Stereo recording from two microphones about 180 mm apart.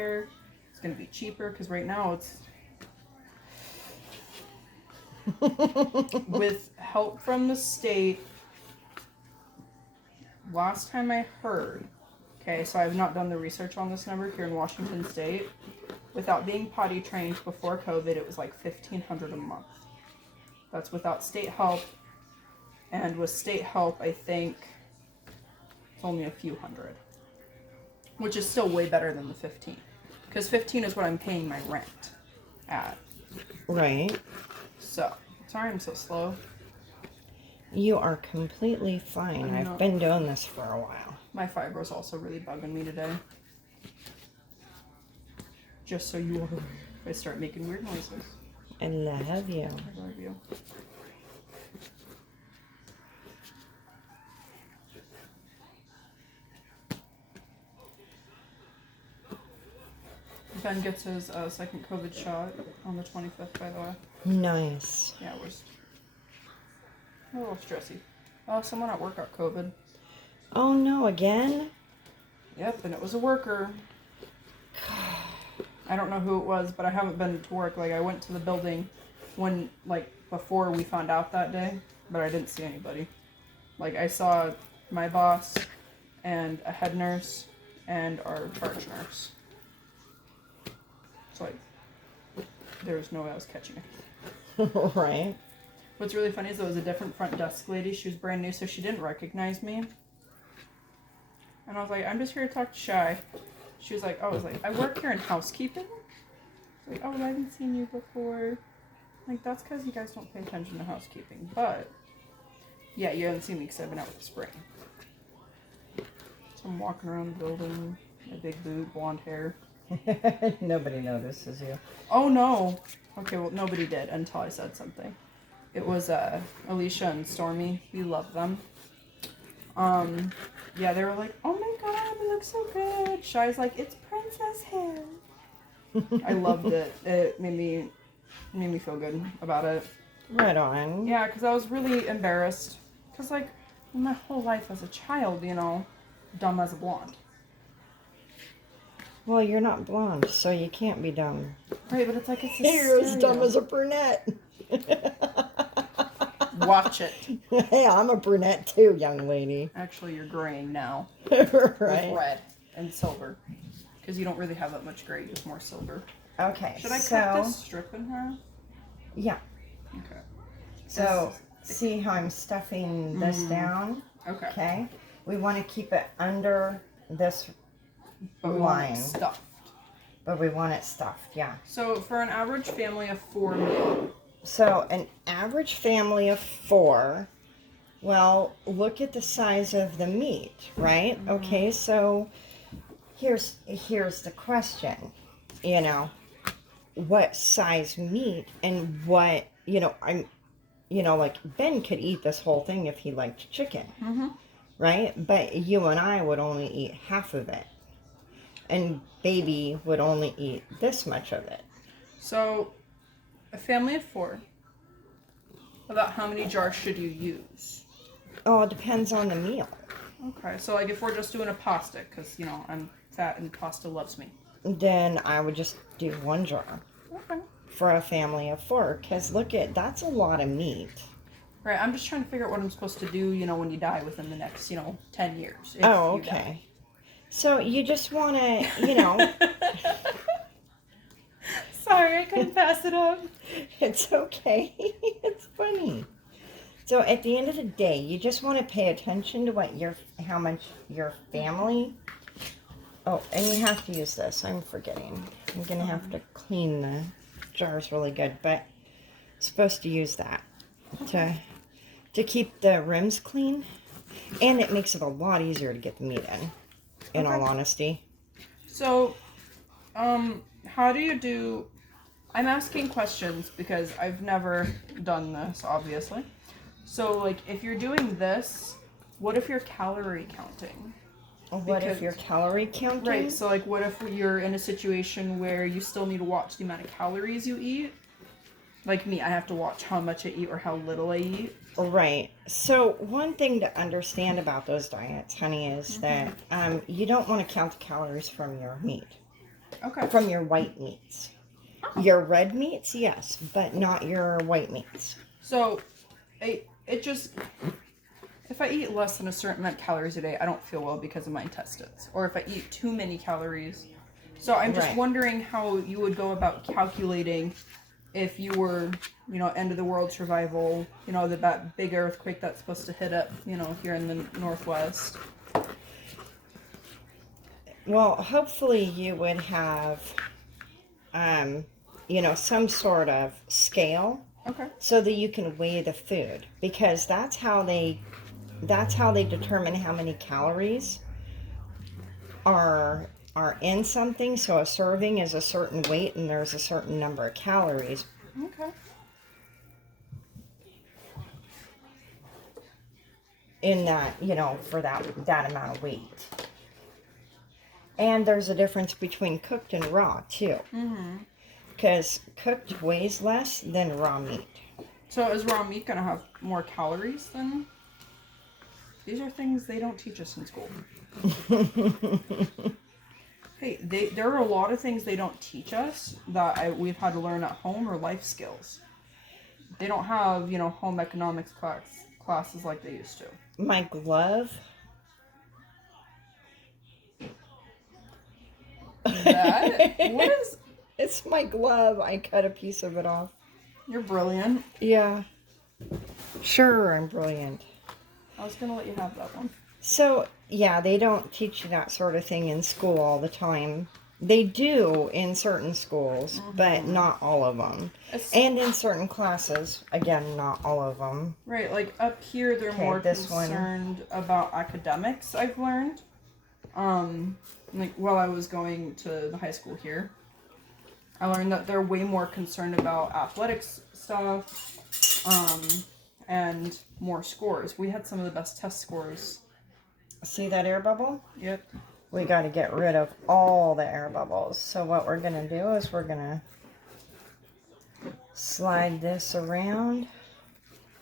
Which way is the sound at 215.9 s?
10° right (ahead or behind).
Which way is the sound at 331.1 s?
40° right (ahead or behind).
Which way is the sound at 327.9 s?
40° right (ahead or behind).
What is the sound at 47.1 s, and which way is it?
Speech, 5° right (ahead or behind).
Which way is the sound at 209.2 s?
35° right (ahead or behind).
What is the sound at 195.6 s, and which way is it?
Speech, 30° right (ahead or behind).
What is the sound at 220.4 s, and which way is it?
Speech, 15° right (ahead or behind).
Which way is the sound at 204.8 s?
35° right (ahead or behind).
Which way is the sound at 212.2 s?
10° right (ahead or behind).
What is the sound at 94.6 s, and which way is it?
Speech, 30° right (ahead or behind).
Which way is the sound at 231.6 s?
5° right (ahead or behind).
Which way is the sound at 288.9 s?
10° right (ahead or behind).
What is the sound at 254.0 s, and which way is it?
Speech, 15° right (ahead or behind).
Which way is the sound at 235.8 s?
30° right (ahead or behind).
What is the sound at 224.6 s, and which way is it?
Speech, 35° right (ahead or behind).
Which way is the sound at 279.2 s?
5° right (ahead or behind).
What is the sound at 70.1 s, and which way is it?
Speech, 30° right (ahead or behind).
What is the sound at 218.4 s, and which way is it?
Speech, 35° right (ahead or behind).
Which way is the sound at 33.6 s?
35° right (ahead or behind).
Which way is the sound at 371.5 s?
35° right (ahead or behind).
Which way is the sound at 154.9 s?
35° right (ahead or behind).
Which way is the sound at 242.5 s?
15° right (ahead or behind).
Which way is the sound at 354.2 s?
20° right (ahead or behind).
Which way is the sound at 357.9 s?
20° right (ahead or behind).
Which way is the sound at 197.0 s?
35° right (ahead or behind).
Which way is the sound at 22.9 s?
10° right (ahead or behind).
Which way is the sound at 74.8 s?
30° right (ahead or behind).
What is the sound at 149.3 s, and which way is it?
Speech, 35° right (ahead or behind).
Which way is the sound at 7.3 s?
10° right (ahead or behind).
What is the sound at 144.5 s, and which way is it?
Speech, 10° right (ahead or behind).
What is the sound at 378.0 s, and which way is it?
Speech, 10° right (ahead or behind).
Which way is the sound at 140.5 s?
30° right (ahead or behind).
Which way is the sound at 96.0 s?
10° right (ahead or behind).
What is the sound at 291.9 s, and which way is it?
Speech, 35° right (ahead or behind).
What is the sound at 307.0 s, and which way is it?
Speech, 5° right (ahead or behind).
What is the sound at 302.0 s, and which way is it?
A woman's voice, 45° right (ahead or behind).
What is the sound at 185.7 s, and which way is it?
Speech, 30° right (ahead or behind).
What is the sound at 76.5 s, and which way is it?
Speech, 10° right (ahead or behind).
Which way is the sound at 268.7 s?
10° right (ahead or behind).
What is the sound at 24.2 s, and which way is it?
A woman's voice, 10° right (ahead or behind).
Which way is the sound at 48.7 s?
35° right (ahead or behind).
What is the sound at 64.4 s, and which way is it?
Speech, 30° right (ahead or behind).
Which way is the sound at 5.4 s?
25° right (ahead or behind).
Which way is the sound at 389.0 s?
35° right (ahead or behind).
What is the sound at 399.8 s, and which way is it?
Speech, 35° right (ahead or behind).